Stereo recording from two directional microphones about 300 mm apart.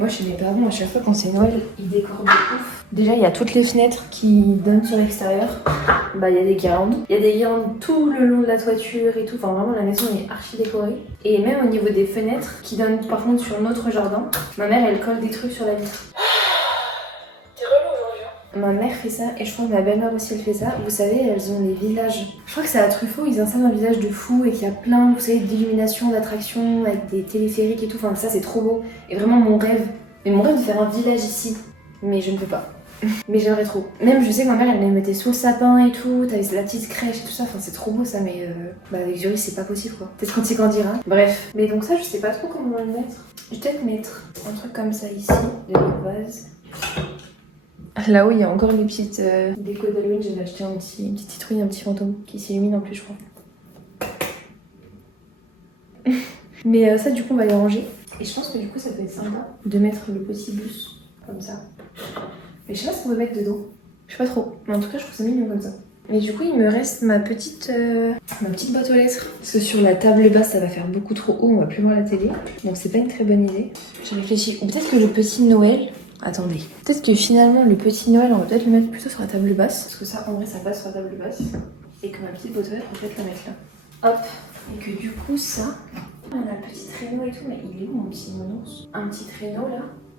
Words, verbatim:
Moi, chez mes parents, à chaque fois quand c'est Noël, ils décorent de ouf. Déjà, il y a toutes les fenêtres qui donnent sur l'extérieur. Bah, il y a des guirlandes. Il y a des guirlandes tout le long de la toiture et tout. Enfin, vraiment, la maison est archi décorée. Et même au niveau des fenêtres, qui donnent par contre sur notre jardin, ma mère, elle colle des trucs sur la vitre. T'es relou aujourd'hui, hein. Ma mère fait ça, et je crois que ma belle-mère aussi, elle fait ça. Vous savez, elles ont des villages. Je crois que c'est à Truffaut, ils installent un village de fou et qu'il y a plein, vous savez, d'illuminations, d'attractions, avec des téléphériques et tout. Enfin, ça, c'est trop beau. Et vraiment, mon rêve. Mais mon rêve de faire un village ici. Mais je ne peux pas. Mais j'aimerais trop. Même, je sais que ma mère, elle les mettait sous le sapin et tout. T'avais la petite crèche et tout ça. Enfin, c'est trop beau ça, mais euh, bah, avec Zuri, c'est pas possible quoi. Peut-être quand il grandira. Bref. Mais donc, ça, je sais pas trop comment le mettre. Je vais peut-être mettre un truc comme ça ici, de vase. Là-haut, il y a encore les petites euh, déco d'Halloween. J'avais acheté un petit, une petite citrouille, un petit fantôme qui s'illumine en plus, je crois. Mais euh, ça, du coup, on va les ranger. Et je pense que du coup, ça peut être sympa de mettre le petit bus comme ça. Mais je sais pas ce qu'on peut mettre dedans. Je sais pas trop. Mais en tout cas, je trouve ça mignon comme ça. Mais du coup, il me reste ma petite, euh, ma petite boîte aux lettres. Parce que sur la table basse, ça va faire beaucoup trop haut. On va plus voir la télé. Donc, c'est pas une très bonne idée. J'ai réfléchi. Ou peut-être que le petit Noël... Attendez. Peut-être que finalement, le petit Noël, on va peut-être le mettre plutôt sur la table basse. Parce que ça, en vrai, ça passe sur la table basse. Et que ma petite boîte aux lettres, on peut peut-être la mettre là. Hop. Et que du coup, ça... On a le petit traîneau et tout, mais il est où mon petit nounours? Un petit traîneau là.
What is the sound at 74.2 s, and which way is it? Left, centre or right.
A woman's voice, centre.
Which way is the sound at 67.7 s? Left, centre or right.
Centre.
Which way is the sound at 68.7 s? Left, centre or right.
Left.